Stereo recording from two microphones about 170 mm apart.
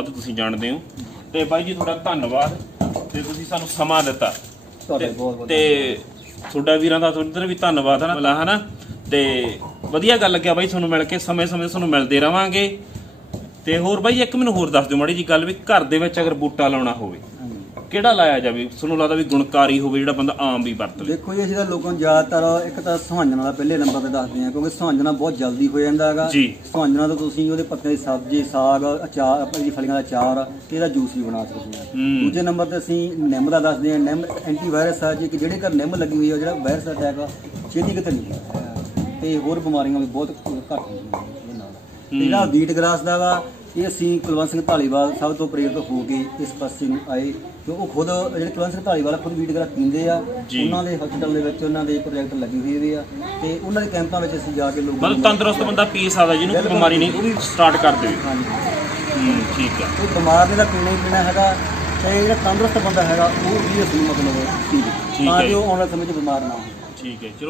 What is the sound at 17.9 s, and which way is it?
A man's voice, 5° left (ahead or behind).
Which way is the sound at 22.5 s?
15° left (ahead or behind).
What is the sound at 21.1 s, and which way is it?
A man's voice, 15° left (ahead or behind).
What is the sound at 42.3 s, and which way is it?
A man's voice, 15° left (ahead or behind).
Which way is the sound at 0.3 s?
Centre (ahead or behind).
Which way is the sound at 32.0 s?
Centre (ahead or behind).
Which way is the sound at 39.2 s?
15° left (ahead or behind).